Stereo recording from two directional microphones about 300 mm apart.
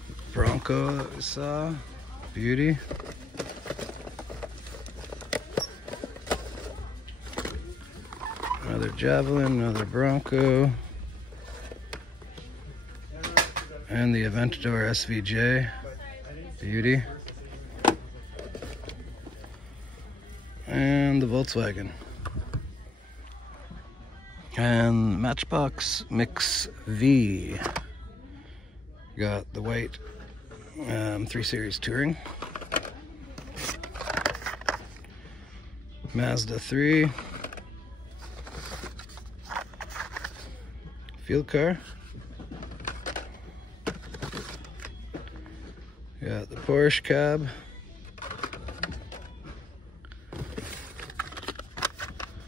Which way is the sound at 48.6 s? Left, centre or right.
Left.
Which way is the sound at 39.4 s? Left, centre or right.
Centre.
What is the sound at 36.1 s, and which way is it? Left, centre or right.
Speech, centre.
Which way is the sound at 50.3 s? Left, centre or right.
Centre.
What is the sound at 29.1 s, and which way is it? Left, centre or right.
Speech, centre.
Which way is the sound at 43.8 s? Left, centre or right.
Centre.